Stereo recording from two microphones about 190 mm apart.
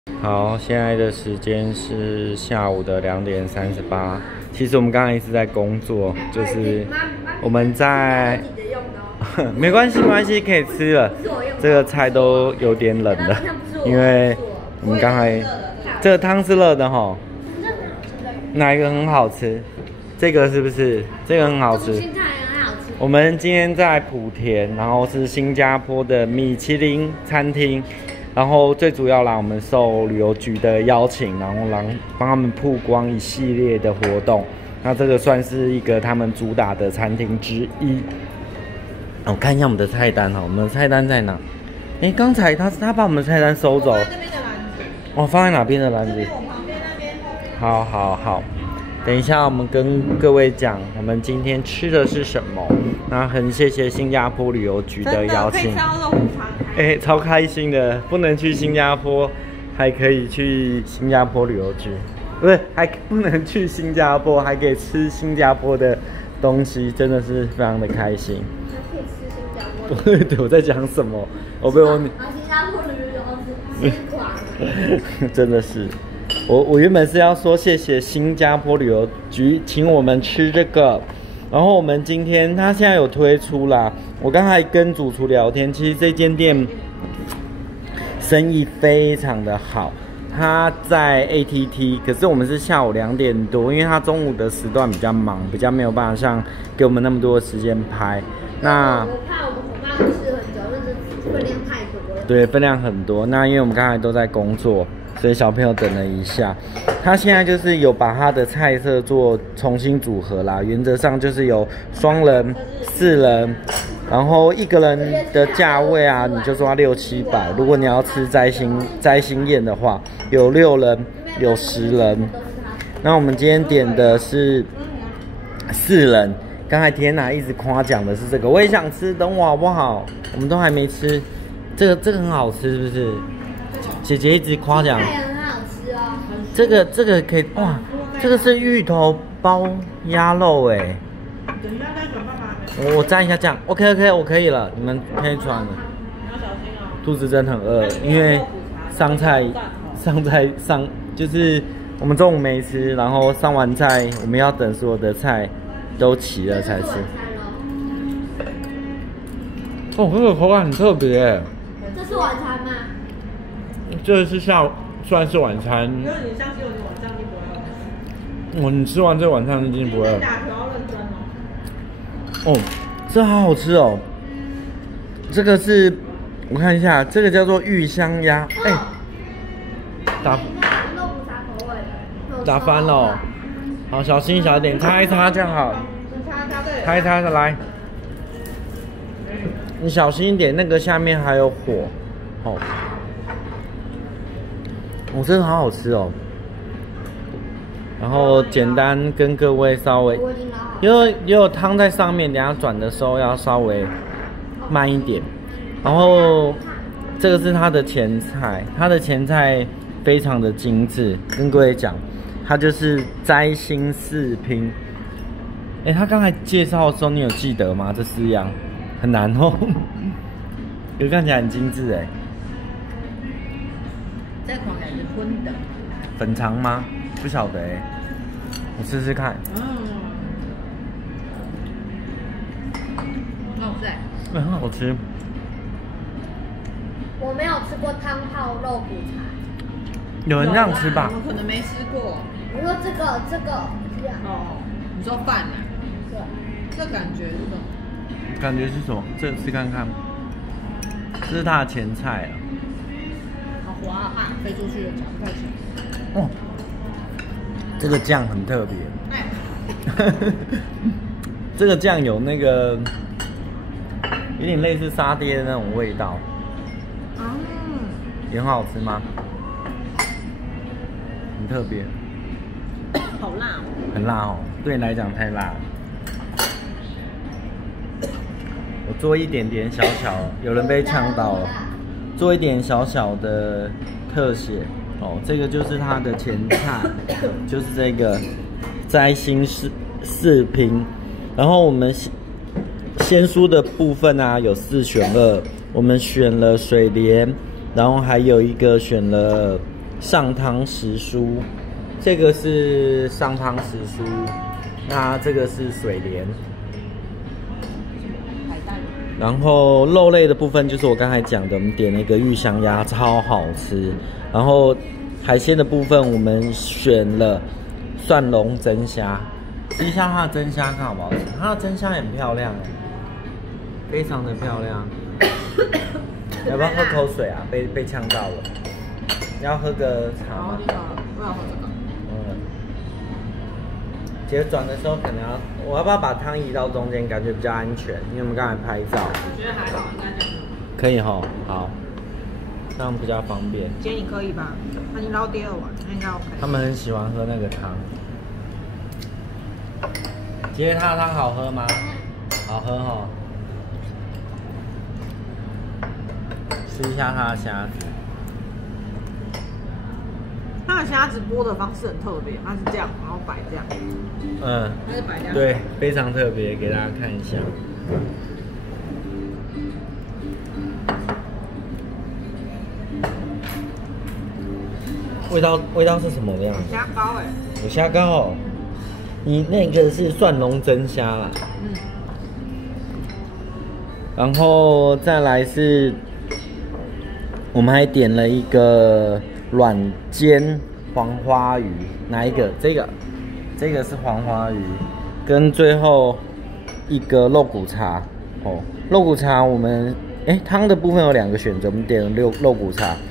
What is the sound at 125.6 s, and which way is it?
A man's voice, 20° right (ahead or behind).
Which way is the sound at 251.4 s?
5° right (ahead or behind).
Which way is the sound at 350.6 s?
30° right (ahead or behind).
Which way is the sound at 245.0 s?
25° right (ahead or behind).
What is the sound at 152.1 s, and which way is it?
Speech, 15° right (ahead or behind).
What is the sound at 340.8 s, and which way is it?
Cutlery, 35° right (ahead or behind).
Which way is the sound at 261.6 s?
25° right (ahead or behind).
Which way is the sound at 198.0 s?
30° right (ahead or behind).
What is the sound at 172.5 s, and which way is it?
Speech, 50° right (ahead or behind).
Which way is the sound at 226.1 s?
5° right (ahead or behind).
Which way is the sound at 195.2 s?
20° right (ahead or behind).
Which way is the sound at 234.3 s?
20° right (ahead or behind).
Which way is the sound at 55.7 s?
30° left (ahead or behind).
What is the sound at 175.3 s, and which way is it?
A man's voice, 20° right (ahead or behind).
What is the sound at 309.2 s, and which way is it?
A man's voice, 35° left (ahead or behind).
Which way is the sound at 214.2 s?
5° right (ahead or behind).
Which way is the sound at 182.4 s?
45° right (ahead or behind).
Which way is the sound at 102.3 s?
30° right (ahead or behind).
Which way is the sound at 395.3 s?
35° right (ahead or behind).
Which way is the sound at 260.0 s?
20° right (ahead or behind).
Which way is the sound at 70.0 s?
30° right (ahead or behind).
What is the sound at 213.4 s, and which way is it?
Speech, 20° right (ahead or behind).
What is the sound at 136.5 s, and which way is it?
A man's voice, 25° right (ahead or behind).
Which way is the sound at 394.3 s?
10° right (ahead or behind).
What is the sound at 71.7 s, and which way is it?
Speech, 25° right (ahead or behind).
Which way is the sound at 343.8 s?
Centre (ahead or behind).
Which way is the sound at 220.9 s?
30° right (ahead or behind).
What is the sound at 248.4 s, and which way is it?
Speech, 5° right (ahead or behind).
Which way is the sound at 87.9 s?
25° right (ahead or behind).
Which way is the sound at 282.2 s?
30° left (ahead or behind).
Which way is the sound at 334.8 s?
25° left (ahead or behind).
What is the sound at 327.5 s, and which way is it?
Speech, 10° left (ahead or behind).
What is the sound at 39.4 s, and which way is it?
Speech, 20° left (ahead or behind).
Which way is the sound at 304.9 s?
10° left (ahead or behind).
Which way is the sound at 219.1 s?
35° right (ahead or behind).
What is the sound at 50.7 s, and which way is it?
Speech, centre (ahead or behind).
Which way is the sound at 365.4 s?
30° right (ahead or behind).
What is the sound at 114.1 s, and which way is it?
Speech, 20° right (ahead or behind).